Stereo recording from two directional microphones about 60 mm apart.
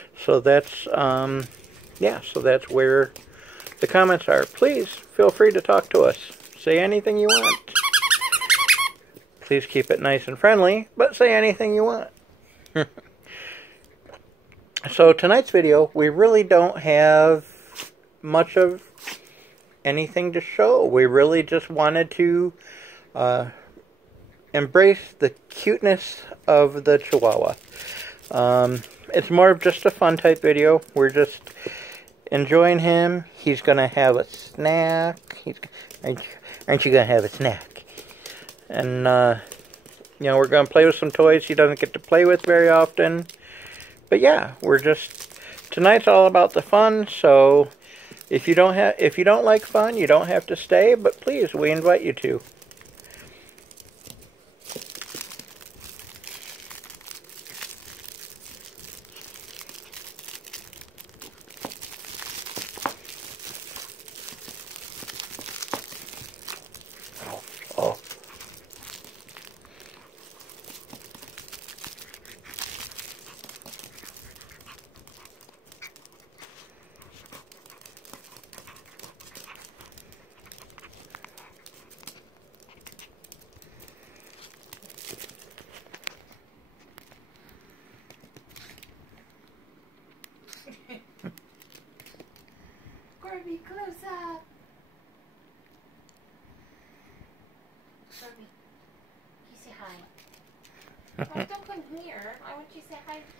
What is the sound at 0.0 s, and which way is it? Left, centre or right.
Speech, right.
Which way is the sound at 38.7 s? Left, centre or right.
Right.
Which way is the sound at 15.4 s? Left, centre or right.
Right.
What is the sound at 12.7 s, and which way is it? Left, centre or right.
Speech, centre.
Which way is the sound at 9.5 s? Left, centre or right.
Right.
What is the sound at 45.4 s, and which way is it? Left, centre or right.
Speech, right.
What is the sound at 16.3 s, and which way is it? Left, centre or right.
Speech, right.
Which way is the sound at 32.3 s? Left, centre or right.
Right.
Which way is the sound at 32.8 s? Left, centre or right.
Right.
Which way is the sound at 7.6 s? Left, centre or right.
Right.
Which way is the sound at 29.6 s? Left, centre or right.
Centre.